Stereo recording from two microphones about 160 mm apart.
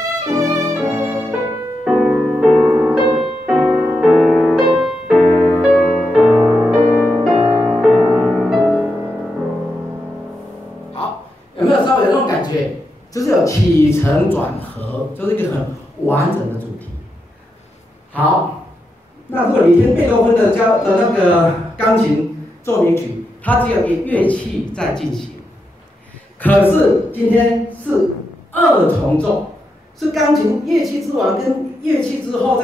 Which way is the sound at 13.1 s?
20° left (ahead or behind).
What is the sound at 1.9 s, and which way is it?
Music, 10° right (ahead or behind).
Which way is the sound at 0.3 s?
20° right (ahead or behind).